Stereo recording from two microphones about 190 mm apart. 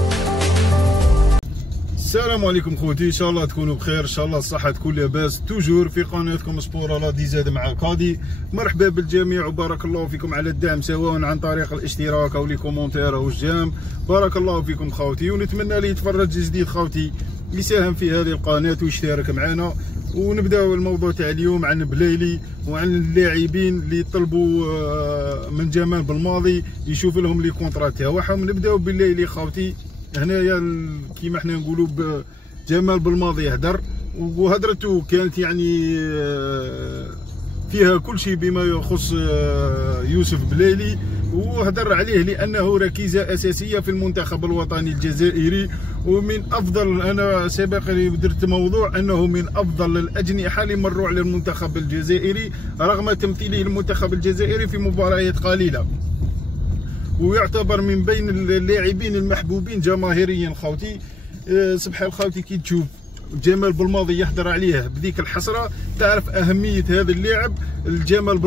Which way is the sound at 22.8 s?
10° left (ahead or behind).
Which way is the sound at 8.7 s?
10° left (ahead or behind).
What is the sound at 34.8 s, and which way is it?
Speech, 10° left (ahead or behind).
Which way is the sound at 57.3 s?
10° left (ahead or behind).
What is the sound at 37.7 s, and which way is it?
Speech, 10° left (ahead or behind).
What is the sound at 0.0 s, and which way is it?
Music, centre (ahead or behind).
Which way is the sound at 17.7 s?
10° left (ahead or behind).